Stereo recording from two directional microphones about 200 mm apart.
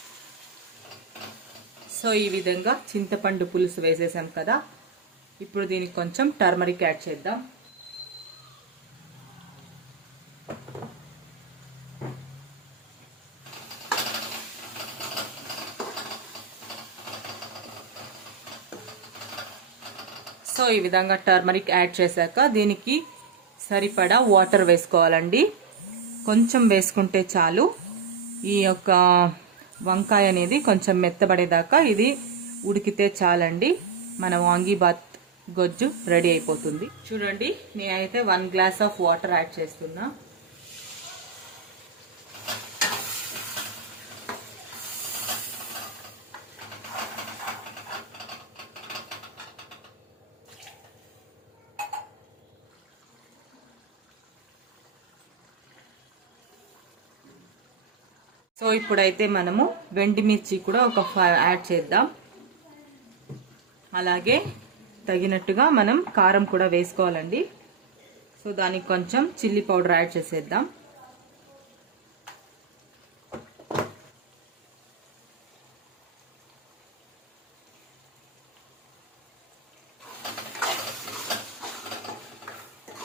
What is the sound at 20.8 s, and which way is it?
Speech, 55° right (ahead or behind).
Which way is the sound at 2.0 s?
55° right (ahead or behind).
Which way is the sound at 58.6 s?
50° right (ahead or behind).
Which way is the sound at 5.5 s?
55° right (ahead or behind).